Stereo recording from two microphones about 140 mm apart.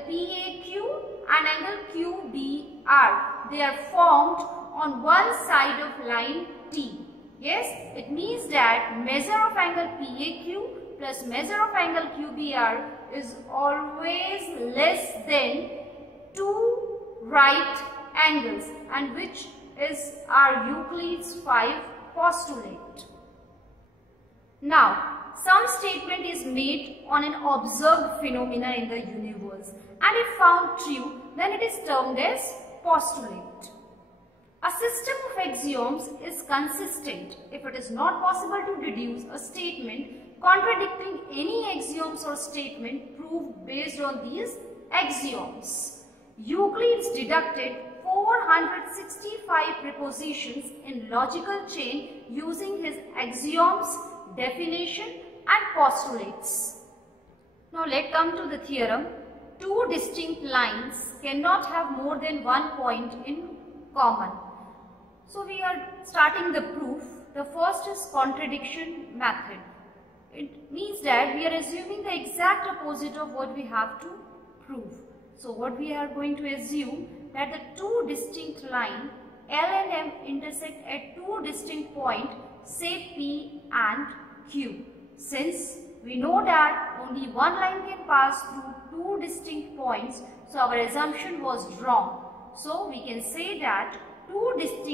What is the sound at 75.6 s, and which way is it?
A woman's voice, 10° left (ahead or behind).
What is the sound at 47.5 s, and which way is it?
A woman's voice, 10° left (ahead or behind).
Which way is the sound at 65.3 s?
10° left (ahead or behind).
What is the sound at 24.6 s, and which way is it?
A woman's voice, 5° left (ahead or behind).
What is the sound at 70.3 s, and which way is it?
A woman's voice, 10° left (ahead or behind).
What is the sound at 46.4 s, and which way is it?
A woman's voice, 15° left (ahead or behind).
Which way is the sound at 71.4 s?
10° left (ahead or behind).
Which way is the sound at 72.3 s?
10° left (ahead or behind).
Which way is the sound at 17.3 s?
15° left (ahead or behind).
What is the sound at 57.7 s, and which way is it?
A woman's voice, centre (ahead or behind).